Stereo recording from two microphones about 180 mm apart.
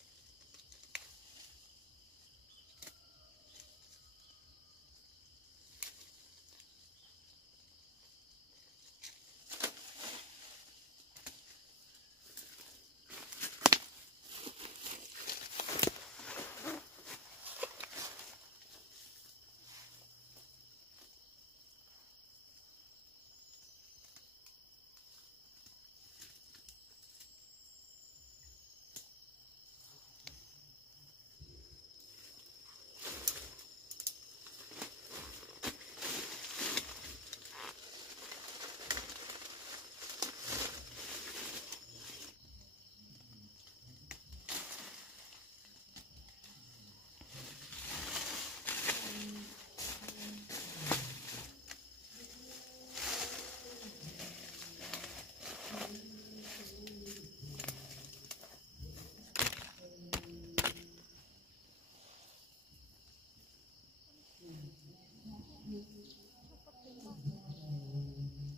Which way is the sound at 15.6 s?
20° left (ahead or behind).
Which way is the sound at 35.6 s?
Centre (ahead or behind).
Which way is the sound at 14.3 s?
30° right (ahead or behind).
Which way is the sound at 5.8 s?
5° right (ahead or behind).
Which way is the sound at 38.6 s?
20° right (ahead or behind).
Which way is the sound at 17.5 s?
10° right (ahead or behind).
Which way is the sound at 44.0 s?
5° right (ahead or behind).